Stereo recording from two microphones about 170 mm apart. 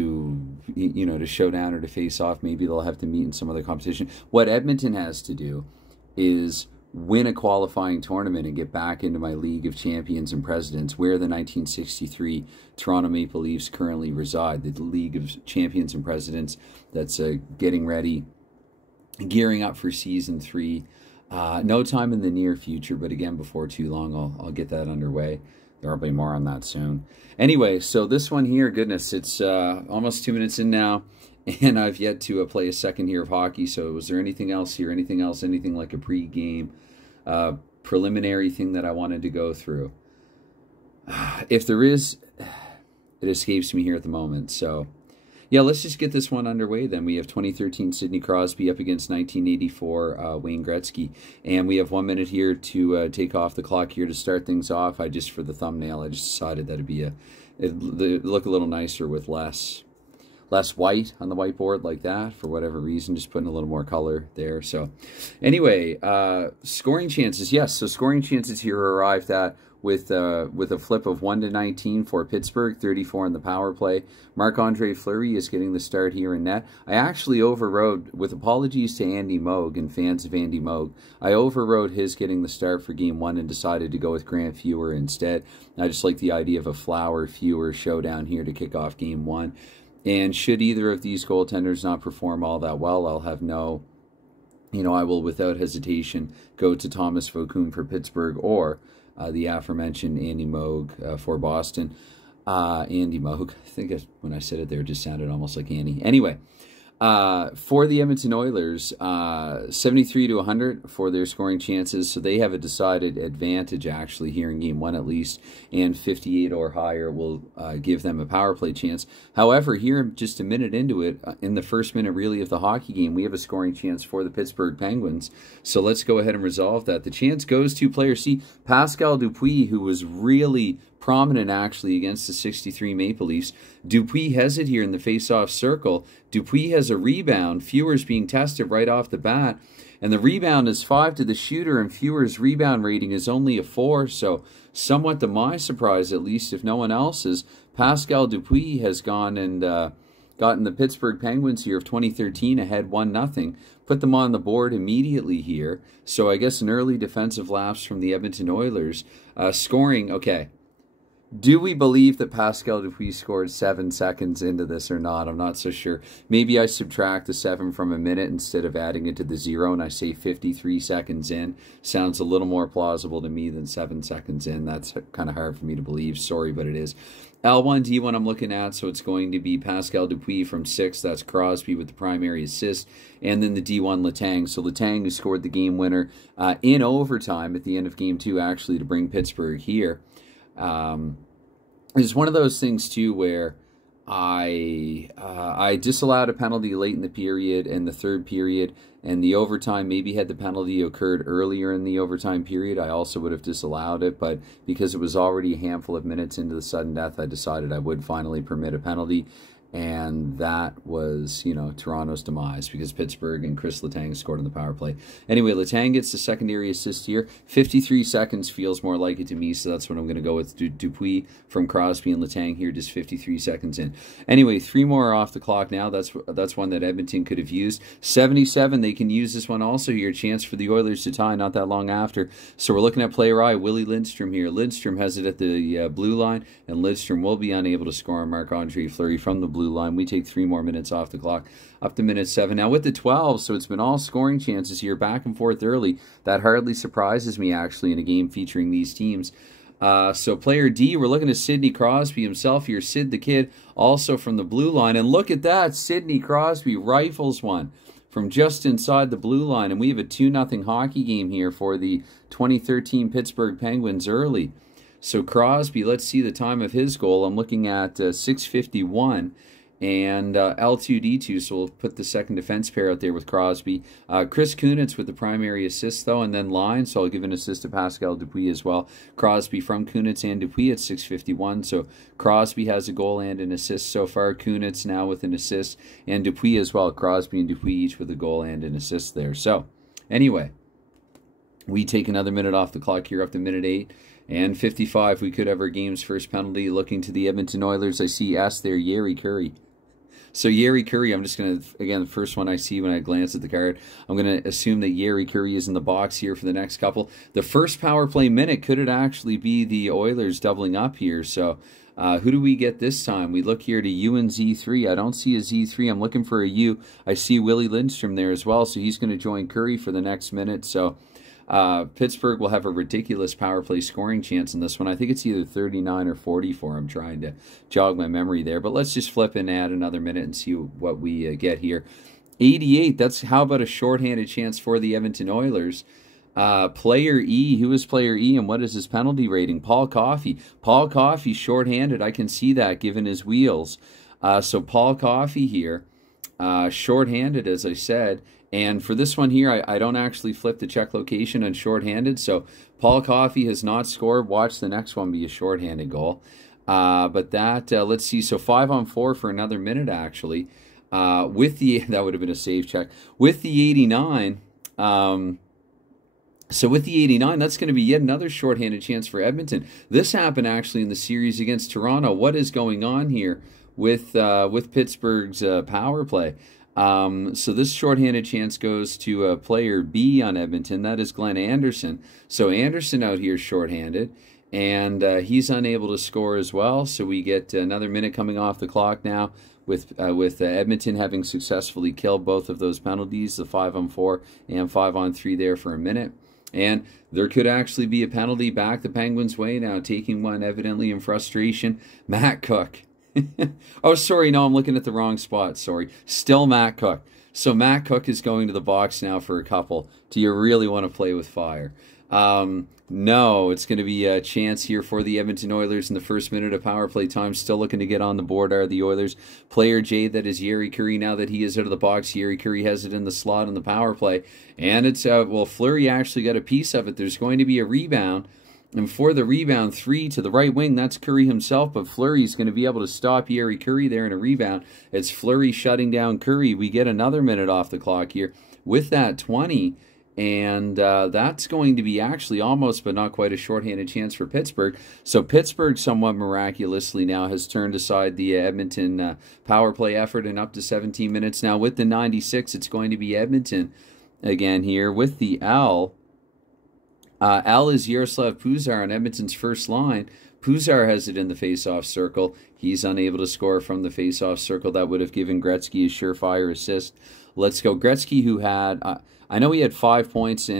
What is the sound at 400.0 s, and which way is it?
Speech, 50° right (ahead or behind).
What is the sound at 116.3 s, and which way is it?
Speech, 40° right (ahead or behind).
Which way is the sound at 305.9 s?
45° right (ahead or behind).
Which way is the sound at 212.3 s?
40° right (ahead or behind).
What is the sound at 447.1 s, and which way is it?
Speech, 35° right (ahead or behind).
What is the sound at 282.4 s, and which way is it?
Speech, 40° right (ahead or behind).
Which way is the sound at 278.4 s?
35° right (ahead or behind).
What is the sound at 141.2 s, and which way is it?
Speech, 25° right (ahead or behind).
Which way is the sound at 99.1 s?
40° right (ahead or behind).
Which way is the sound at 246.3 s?
20° right (ahead or behind).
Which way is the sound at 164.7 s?
25° right (ahead or behind).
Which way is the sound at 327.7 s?
35° right (ahead or behind).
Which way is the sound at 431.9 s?
30° right (ahead or behind).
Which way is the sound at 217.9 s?
25° right (ahead or behind).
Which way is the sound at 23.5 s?
45° right (ahead or behind).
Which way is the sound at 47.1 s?
40° right (ahead or behind).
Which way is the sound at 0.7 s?
45° right (ahead or behind).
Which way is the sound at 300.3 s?
45° right (ahead or behind).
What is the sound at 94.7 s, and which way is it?
Speech, 25° right (ahead or behind).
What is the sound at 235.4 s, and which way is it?
Speech, 45° right (ahead or behind).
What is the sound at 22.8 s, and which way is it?
Speech, 45° right (ahead or behind).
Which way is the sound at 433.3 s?
50° right (ahead or behind).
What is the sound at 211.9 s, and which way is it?
Speech, 25° right (ahead or behind).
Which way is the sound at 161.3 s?
30° right (ahead or behind).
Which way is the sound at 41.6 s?
30° right (ahead or behind).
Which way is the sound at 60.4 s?
25° right (ahead or behind).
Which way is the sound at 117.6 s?
40° right (ahead or behind).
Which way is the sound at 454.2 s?
40° right (ahead or behind).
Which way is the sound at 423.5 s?
50° right (ahead or behind).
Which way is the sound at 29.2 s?
35° right (ahead or behind).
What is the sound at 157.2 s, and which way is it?
Speech, 40° right (ahead or behind).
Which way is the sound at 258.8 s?
40° right (ahead or behind).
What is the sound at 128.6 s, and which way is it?
Speech, 20° right (ahead or behind).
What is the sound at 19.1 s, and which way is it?
Speech, 40° right (ahead or behind).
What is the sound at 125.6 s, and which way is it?
Speech, 55° right (ahead or behind).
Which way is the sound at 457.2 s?
35° right (ahead or behind).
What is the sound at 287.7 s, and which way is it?
Speech, 50° right (ahead or behind).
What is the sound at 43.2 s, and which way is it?
Speech, 40° right (ahead or behind).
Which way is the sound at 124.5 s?
30° right (ahead or behind).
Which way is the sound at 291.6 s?
40° right (ahead or behind).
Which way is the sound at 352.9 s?
50° right (ahead or behind).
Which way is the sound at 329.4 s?
40° right (ahead or behind).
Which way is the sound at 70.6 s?
20° right (ahead or behind).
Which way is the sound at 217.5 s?
40° right (ahead or behind).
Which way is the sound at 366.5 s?
45° right (ahead or behind).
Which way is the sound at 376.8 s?
45° right (ahead or behind).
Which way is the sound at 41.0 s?
50° right (ahead or behind).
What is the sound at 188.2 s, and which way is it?
Speech, 30° right (ahead or behind).